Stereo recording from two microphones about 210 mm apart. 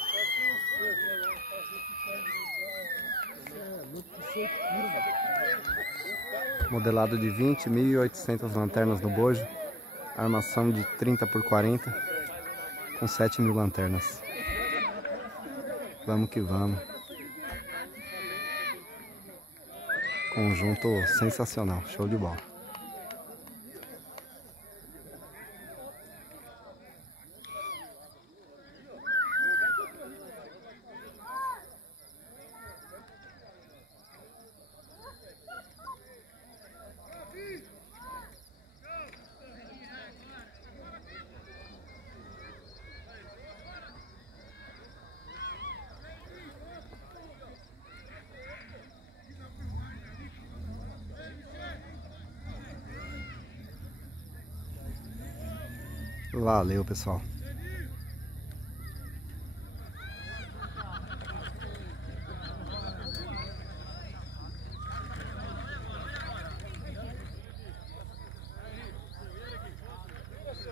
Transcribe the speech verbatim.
Modelado de vinte, mil e oitocentas lanternas no bojo. Armação de trinta por quarenta. Com sete mil lanternas. Vamos que vamos. Conjunto sensacional, show de bola. Valeu, pessoal.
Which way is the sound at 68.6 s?
65° left (ahead or behind).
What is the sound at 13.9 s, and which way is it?
Crowd, 50° right (ahead or behind).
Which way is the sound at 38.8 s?
45° left (ahead or behind).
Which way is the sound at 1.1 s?
45° right (ahead or behind).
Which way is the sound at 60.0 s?
60° left (ahead or behind).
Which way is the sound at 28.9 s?
55° right (ahead or behind).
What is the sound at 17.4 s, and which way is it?
Run, 50° right (ahead or behind).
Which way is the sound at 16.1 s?
Centre (ahead or behind).